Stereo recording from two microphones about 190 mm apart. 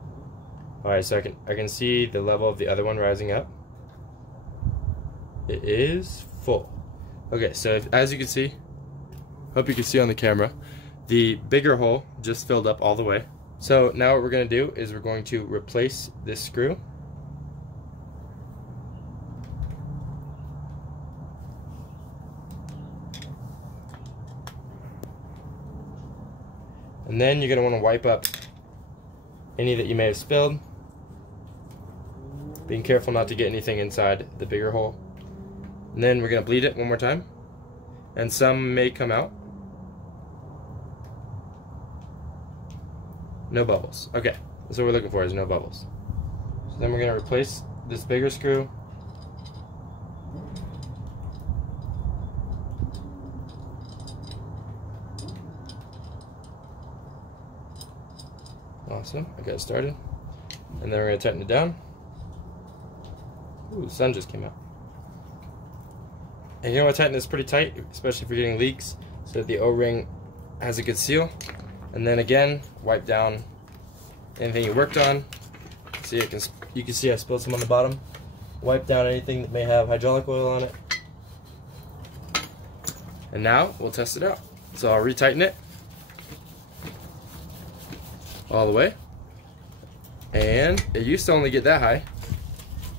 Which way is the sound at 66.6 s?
55° left (ahead or behind).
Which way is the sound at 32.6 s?
45° left (ahead or behind).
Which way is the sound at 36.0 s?
55° left (ahead or behind).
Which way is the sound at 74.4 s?
60° left (ahead or behind).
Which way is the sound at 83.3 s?
65° left (ahead or behind).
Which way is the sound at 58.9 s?
55° left (ahead or behind).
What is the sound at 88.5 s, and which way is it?
Speech, 65° left (ahead or behind).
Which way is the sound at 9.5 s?
60° left (ahead or behind).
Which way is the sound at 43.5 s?
60° left (ahead or behind).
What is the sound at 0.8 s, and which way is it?
Speech, 50° left (ahead or behind).